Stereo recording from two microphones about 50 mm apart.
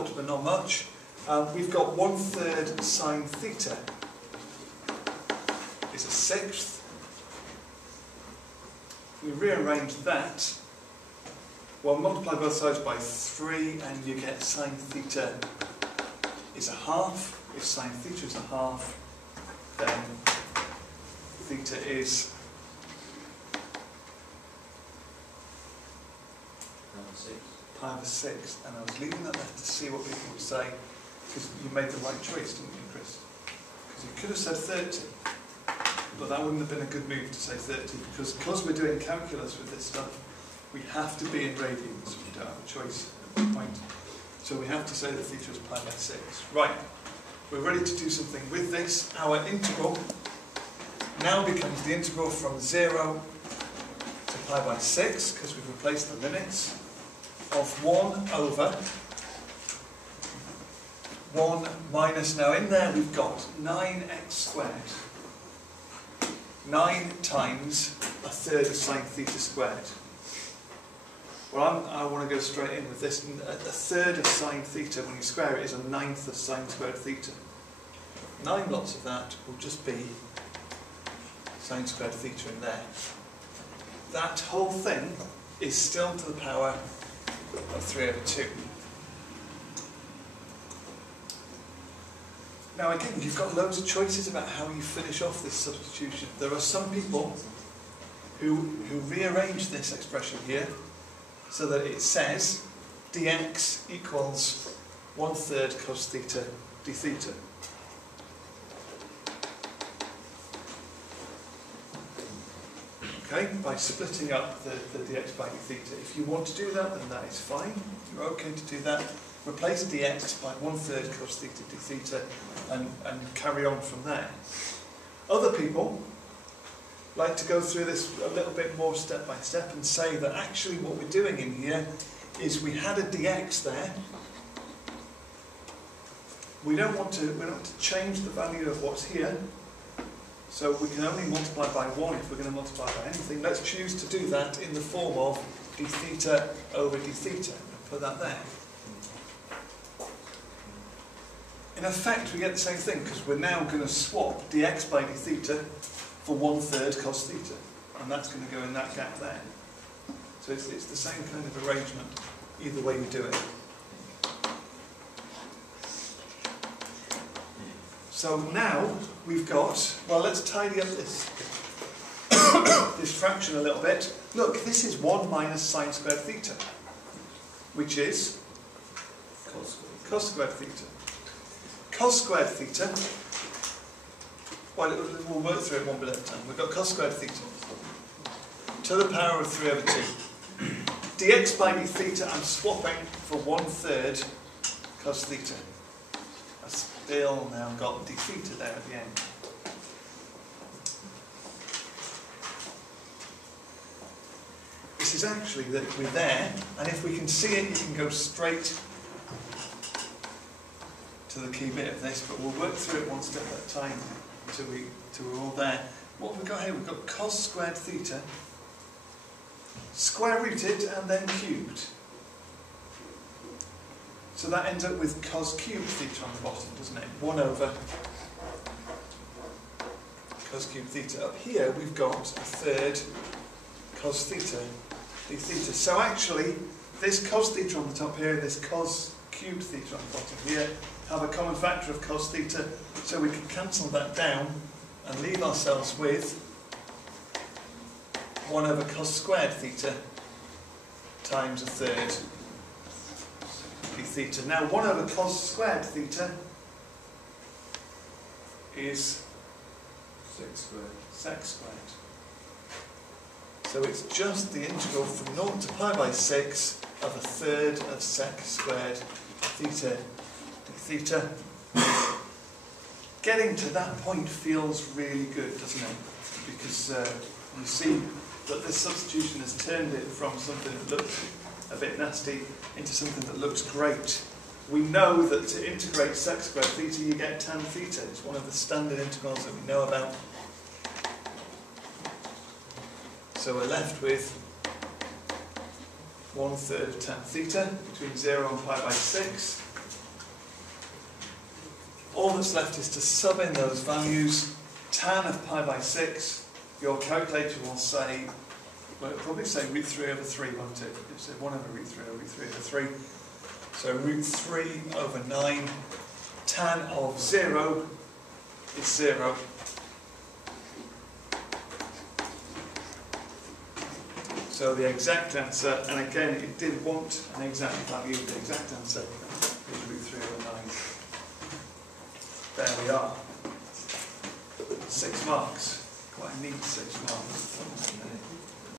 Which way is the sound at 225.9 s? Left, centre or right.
Centre.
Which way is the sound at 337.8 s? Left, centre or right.
Right.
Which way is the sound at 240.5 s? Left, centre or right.
Centre.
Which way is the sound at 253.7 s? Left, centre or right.
Centre.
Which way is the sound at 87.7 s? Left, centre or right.
Centre.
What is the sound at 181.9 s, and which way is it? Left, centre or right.
Speech, centre.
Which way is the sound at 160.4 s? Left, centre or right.
Centre.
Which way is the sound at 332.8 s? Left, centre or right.
Centre.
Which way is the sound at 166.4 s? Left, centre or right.
Centre.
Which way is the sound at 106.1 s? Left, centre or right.
Centre.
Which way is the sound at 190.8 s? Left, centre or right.
Centre.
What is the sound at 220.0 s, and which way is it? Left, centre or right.
Speech, centre.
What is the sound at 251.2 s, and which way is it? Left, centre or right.
Speech, centre.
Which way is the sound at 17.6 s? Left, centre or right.
Centre.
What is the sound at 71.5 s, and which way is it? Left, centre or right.
A man's voice, centre.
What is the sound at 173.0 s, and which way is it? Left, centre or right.
Speech, centre.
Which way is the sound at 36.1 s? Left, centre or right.
Centre.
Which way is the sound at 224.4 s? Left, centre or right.
Centre.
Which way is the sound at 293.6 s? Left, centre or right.
Centre.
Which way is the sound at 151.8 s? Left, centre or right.
Centre.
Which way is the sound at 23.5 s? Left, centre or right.
Centre.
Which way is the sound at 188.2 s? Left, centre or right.
Centre.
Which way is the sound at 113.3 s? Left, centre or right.
Centre.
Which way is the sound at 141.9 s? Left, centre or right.
Centre.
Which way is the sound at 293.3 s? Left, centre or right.
Centre.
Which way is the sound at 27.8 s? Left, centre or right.
Centre.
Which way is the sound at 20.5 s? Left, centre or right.
Left.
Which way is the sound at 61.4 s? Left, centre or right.
Centre.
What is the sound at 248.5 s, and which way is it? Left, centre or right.
Speech, centre.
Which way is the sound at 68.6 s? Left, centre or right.
Centre.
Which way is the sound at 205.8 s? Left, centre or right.
Centre.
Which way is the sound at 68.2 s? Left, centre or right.
Centre.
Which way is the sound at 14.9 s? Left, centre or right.
Centre.